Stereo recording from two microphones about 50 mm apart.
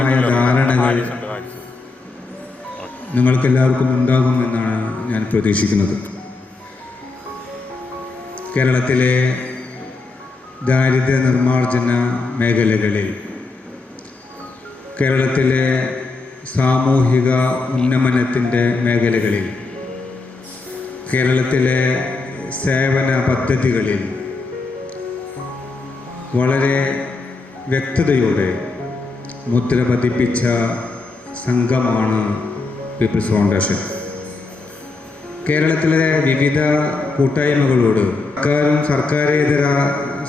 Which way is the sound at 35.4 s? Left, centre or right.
Left.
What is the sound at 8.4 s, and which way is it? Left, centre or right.
A man's voice, left.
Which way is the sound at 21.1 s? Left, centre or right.
Left.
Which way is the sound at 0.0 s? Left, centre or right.
Left.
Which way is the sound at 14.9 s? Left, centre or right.
Left.